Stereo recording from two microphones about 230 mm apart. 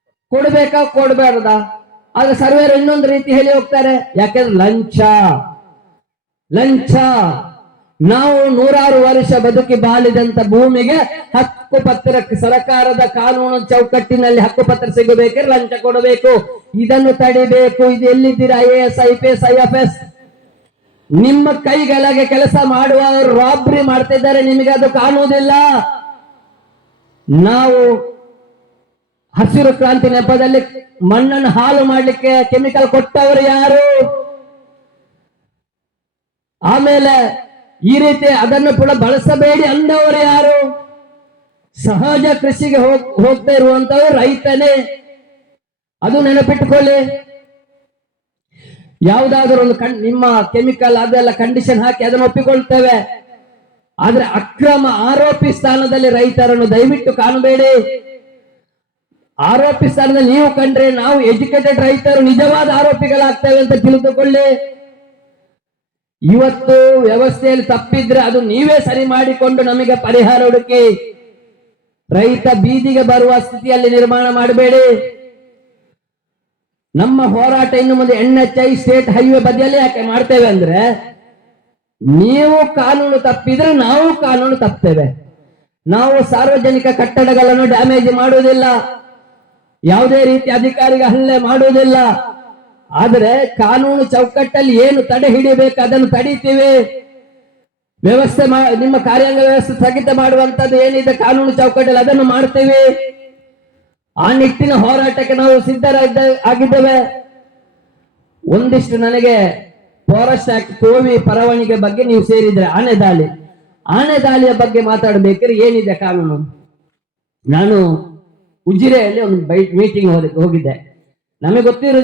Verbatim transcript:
ಕೊಡ್ಬೇಕಾ ಕೊಡ್ಬೇಡ್ದ? ಆಗ ಸರ್ವೇರು ಇನ್ನೊಂದು ರೀತಿ ಹೇಳಿ ಹೋಗ್ತಾರೆ, ಯಾಕೆಂದ್ರೆ ಲಂಚ ಲಂಚ ನಾವು ನೂರಾರು ವರ್ಷ ಬದುಕಿ ಬಾಳಿದಂತ ಭೂಮಿಗೆ ಹಕ್ಕು ಪತ್ರ, ಸರ್ಕಾರದ ಕಾನೂನು ಚೌಕಟ್ಟಿನಲ್ಲಿ ಹಕ್ಕು ಪತ್ರ ಸಿಗಬೇಕಾದ್ರೆ ಲಂಚ ಕೊಡಬೇಕು. ಇದನ್ನು ತಡಿಬೇಕು. ಇದು ಎಲ್ಲಿದ್ದೀರಾ? I A S, I P S, I F S, ನಿಮ್ಮ ಕೈಗಳಿಗೆ ಕೆಲಸ ಮಾಡುವವರು ರಾಬ್ರಿ ಮಾಡ್ತಿದ್ದಾರೆ, ನಿಮಗೆ ಅದು ಕಾಣುವುದಿಲ್ಲ. ನಾವು ಹಸಿರು ಕ್ರಾಂತಿ ನೆಪದಲ್ಲಿ ಮಣ್ಣನ್ನು ಹಾಳು ಮಾಡ್ಲಿಕ್ಕೆ ಕೆಮಿಕಲ್ ಕೊಟ್ಟವರು ಯಾರು? ಆಮೇಲೆ ಈ ರೀತಿ ಅದನ್ನು ಕೂಡ ಬಳಸಬೇಡಿ ಅಂದವರು ಯಾರು? ಸಹಜ ಕೃಷಿಗೆ ಹೋಗ್ ಹೋಗ್ತಾ ಇರುವಂತವರು ರೈತನೇ. ಅದು ನೆನಪಿಟ್ಟುಕೊಳ್ಳಿ. ಯಾವುದಾದ್ರೂ ಒಂದು ಕಣ್ ನಿಮ್ಮ ಕೆಮಿಕಲ್ ಅದೆಲ್ಲ ಕಂಡೀಷನ್ ಹಾಕಿ ಅದನ್ನು ಒಪ್ಪಿಕೊಳ್ತೇವೆ. ಆದ್ರೆ ಅಕ್ರಮ ಆರೋಪಿ ಸ್ಥಾನದಲ್ಲಿ ರೈತರನ್ನು ದಯವಿಟ್ಟು ಕಾಣಬೇಡಿ. ಆರೋಪಿ ಸ್ಥಾನದಲ್ಲಿ ನೀವು ಕಂಡ್ರೆ ನಾವು ಎಜುಕೇಟೆಡ್ ರೈತರು ನಿಜವಾದ ಆರೋಪಿಗಳಾಗ್ತೇವೆ ಅಂತ ತಿಳಿದುಕೊಳ್ಳಿ. ಇವತ್ತು ವ್ಯವಸ್ಥೆಯಲ್ಲಿ ತಪ್ಪಿದ್ರೆ ಅದು ನೀವೇ ಸರಿ ಮಾಡಿಕೊಂಡು ನಮಗೆ ಪರಿಹಾರ ಹುಡುಕಿ. ರೈತ ಬೀದಿಗೆ ಬರುವ ಸ್ಥಿತಿಯಲ್ಲಿ ನಿರ್ಮಾಣ ಮಾಡಬೇಡಿ. ನಮ್ಮ ಹೋರಾಟ ಇನ್ನು ಮುಂದೆ N H I state highway ಬದಿಯಲ್ಲಿ ಯಾಕೆ ಮಾಡ್ತೇವೆ ಅಂದ್ರೆ, ನೀವು ಕಾನೂನು ತಪ್ಪಿದ್ರೆ ನಾವು ಕಾನೂನು ತಪ್ತೇವೆ. ನಾವು ಸಾರ್ವಜನಿಕ ಕಟ್ಟಡಗಳನ್ನು ಡ್ಯಾಮೇಜ್ ಮಾಡುವುದಿಲ್ಲ, ಯಾವುದೇ ರೀತಿ ಅಧಿಕಾರಿಗೆ ಹಲ್ಲೆ ಮಾಡುವುದಿಲ್ಲ. ಆದ್ರೆ ಕಾನೂನು ಚೌಕಟ್ಟಲ್ಲಿ ಏನು ತಡೆ ಹಿಡಿಬೇಕು ಅದನ್ನು ತಡೀತೀವಿ. ವ್ಯವಸ್ಥೆ ನಿಮ್ಮ ಕಾರ್ಯಾಂಗ ವ್ಯವಸ್ಥೆ ಸ್ಥಗಿತ ಮಾಡುವಂತದ್ದು ಏನಿದೆ ಕಾನೂನು ಚೌಕಟ್ಟಲ್ಲಿ ಅದನ್ನು ಮಾಡ್ತೀವಿ. ಆ ನಿಟ್ಟಿನ ಹೋರಾಟಕ್ಕೆ ನಾವು ಸಿದ್ಧರಾಗಿದ್ದ ಆಗಿದ್ದೇವೆ. ಒಂದಿಷ್ಟು ನನಗೆ ಫಾರೆಸ್ಟ್ ಆಕ್ಟ್ ಕೋವಿ ಪರವಾನಿಗೆ ಬಗ್ಗೆ ನೀವು ಸೇರಿದ್ರೆ ಆನೆ ದಾಳಿ ಆನೆ ದಾಳಿಯ ಬಗ್ಗೆ ಮಾತಾಡ್ಬೇಕಾದ್ರೆ ಏನಿದೆ ಕಾನೂನು? ನಾನು ಉಜಿರೆಯಲ್ಲಿ ಒಂದು ಬೈ ಮೀಟಿಂಗ್ ಹೋಗಿದ್ದೆ. ನಮಗೆ ಗೊತ್ತಿರೋ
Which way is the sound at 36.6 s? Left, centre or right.
Right.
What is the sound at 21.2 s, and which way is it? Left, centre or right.
A man's voice, right.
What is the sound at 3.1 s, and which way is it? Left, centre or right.
A man's voice, right.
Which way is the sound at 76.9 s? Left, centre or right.
Right.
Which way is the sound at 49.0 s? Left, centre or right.
Right.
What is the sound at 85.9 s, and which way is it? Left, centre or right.
A man's voice, right.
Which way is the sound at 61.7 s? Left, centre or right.
Right.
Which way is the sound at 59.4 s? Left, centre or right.
Right.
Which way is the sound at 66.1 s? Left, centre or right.
Right.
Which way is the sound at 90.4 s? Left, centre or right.
Right.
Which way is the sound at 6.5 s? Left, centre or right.
Right.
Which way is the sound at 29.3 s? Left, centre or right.
Right.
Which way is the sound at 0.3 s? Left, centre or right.
Right.